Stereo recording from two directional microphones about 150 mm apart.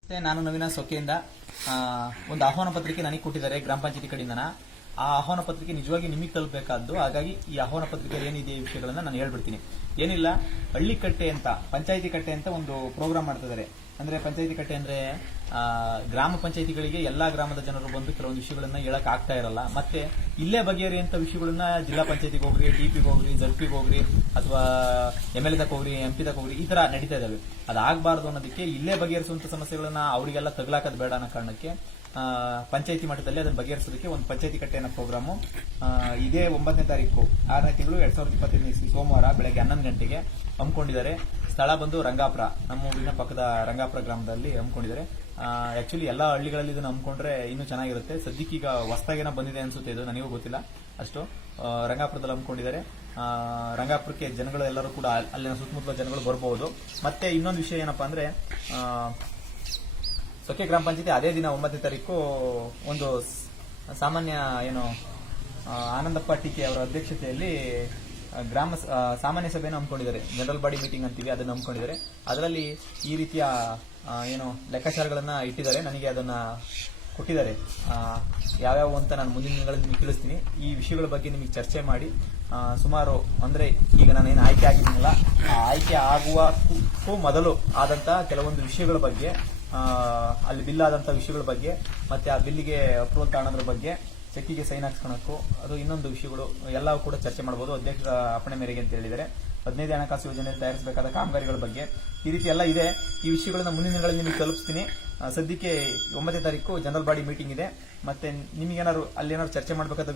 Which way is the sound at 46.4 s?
5° left (ahead or behind).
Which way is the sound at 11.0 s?
5° left (ahead or behind).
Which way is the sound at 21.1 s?
5° left (ahead or behind).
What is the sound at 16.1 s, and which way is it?
Speech, 5° left (ahead or behind).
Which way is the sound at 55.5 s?
15° left (ahead or behind).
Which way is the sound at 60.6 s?
10° left (ahead or behind).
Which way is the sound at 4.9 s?
Centre (ahead or behind).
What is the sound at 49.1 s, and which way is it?
Speech, 5° left (ahead or behind).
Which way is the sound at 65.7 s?
10° left (ahead or behind).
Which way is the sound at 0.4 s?
5° left (ahead or behind).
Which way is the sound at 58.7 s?
15° left (ahead or behind).